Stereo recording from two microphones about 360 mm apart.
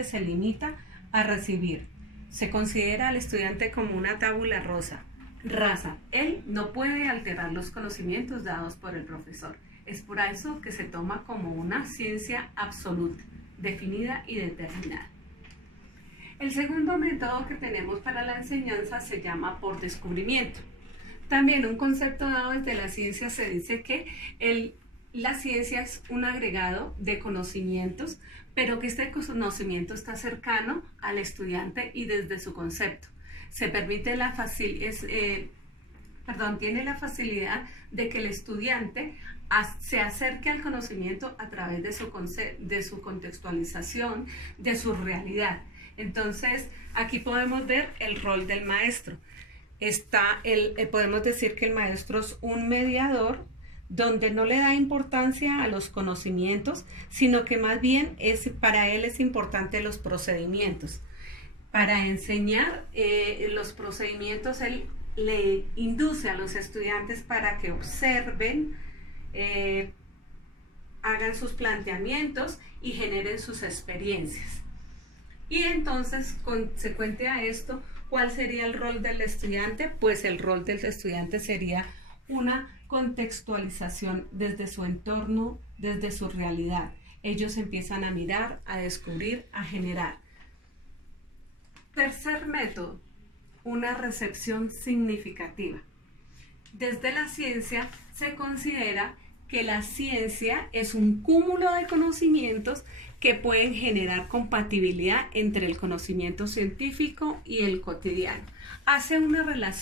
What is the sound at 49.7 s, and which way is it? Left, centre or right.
A woman's voice, right.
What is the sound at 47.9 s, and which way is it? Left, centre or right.
A woman's voice, right.